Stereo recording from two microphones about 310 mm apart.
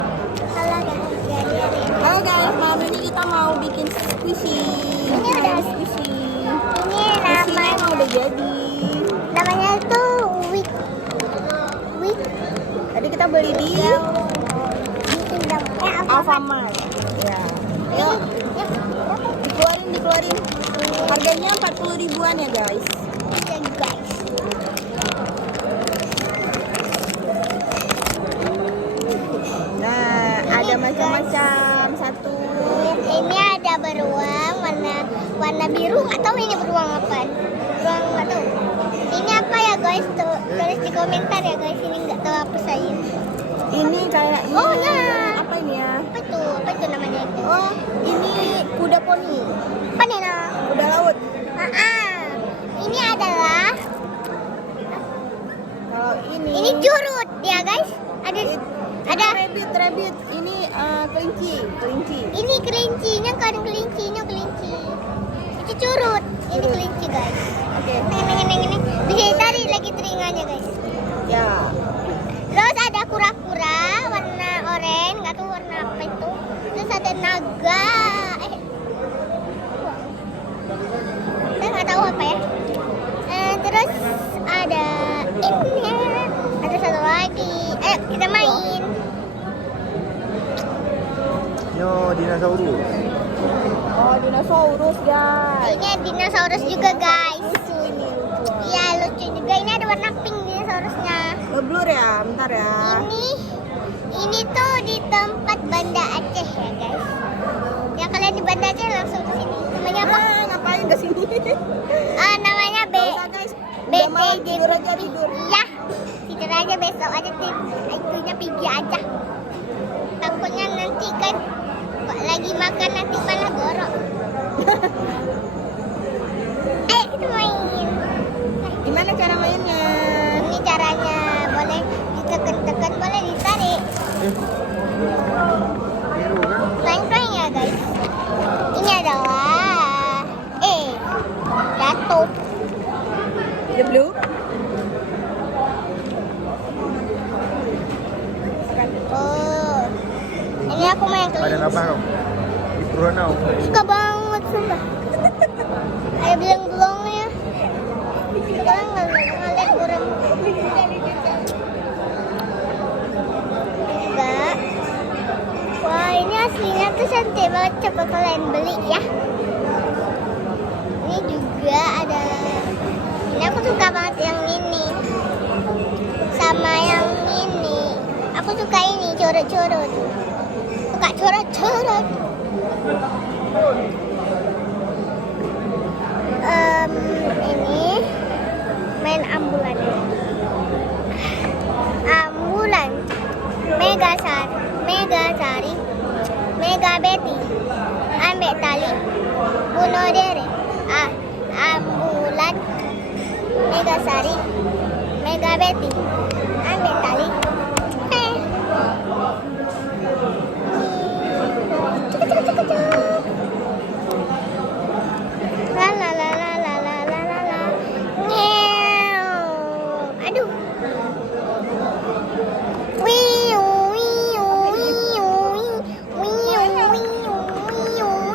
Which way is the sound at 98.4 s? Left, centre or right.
Centre.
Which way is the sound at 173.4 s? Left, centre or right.
Centre.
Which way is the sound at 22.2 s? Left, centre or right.
Centre.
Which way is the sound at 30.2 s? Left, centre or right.
Centre.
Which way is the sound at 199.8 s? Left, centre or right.
Centre.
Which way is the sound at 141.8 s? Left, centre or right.
Centre.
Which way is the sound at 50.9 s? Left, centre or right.
Right.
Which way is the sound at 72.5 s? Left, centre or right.
Centre.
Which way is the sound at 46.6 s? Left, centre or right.
Centre.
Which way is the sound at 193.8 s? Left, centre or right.
Centre.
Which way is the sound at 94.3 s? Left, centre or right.
Right.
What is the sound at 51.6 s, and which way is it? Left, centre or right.
A child's voice, centre.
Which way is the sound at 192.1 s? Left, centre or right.
Centre.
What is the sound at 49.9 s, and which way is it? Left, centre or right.
Speech, centre.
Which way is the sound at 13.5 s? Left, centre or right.
Centre.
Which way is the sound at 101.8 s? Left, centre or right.
Right.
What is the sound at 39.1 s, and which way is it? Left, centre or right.
Children playing, centre.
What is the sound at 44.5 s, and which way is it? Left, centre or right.
Children playing, centre.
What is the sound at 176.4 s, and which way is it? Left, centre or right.
Child singing, centre.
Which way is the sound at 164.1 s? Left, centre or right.
Centre.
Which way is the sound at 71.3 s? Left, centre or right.
Centre.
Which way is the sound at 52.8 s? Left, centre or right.
Centre.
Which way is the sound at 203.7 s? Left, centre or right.
Centre.